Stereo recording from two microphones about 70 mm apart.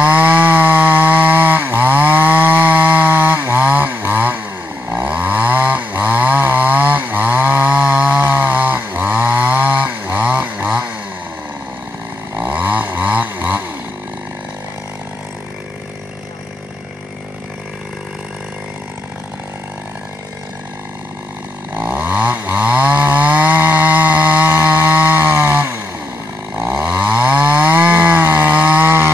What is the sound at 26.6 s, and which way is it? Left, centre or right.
Chainsaw, centre.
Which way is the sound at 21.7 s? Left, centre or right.
Right.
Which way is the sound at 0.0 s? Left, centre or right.
Right.